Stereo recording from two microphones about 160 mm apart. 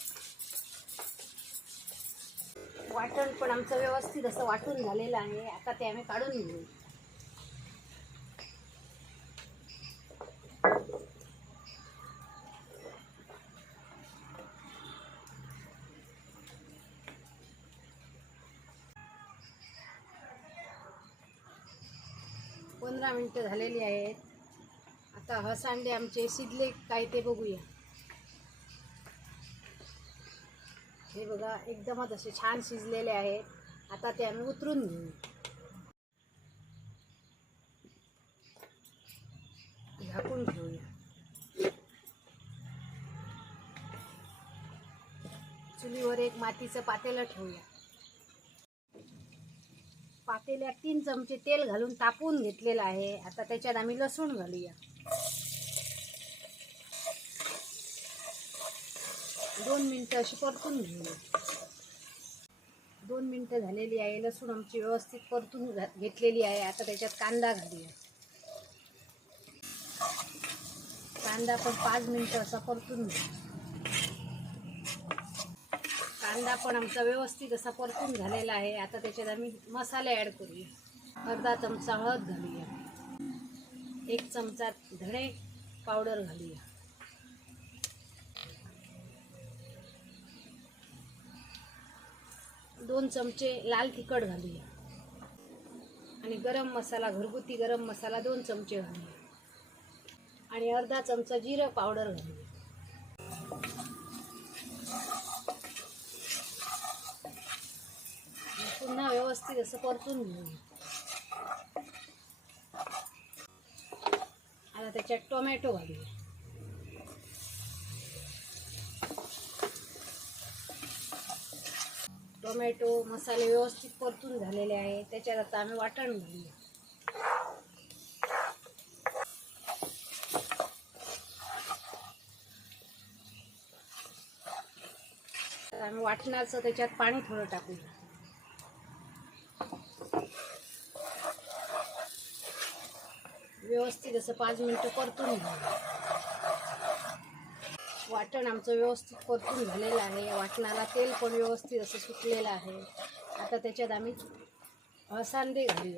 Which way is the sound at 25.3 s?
20° right (ahead or behind).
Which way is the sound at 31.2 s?
15° right (ahead or behind).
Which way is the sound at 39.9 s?
Centre (ahead or behind).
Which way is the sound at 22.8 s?
25° right (ahead or behind).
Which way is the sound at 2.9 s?
Centre (ahead or behind).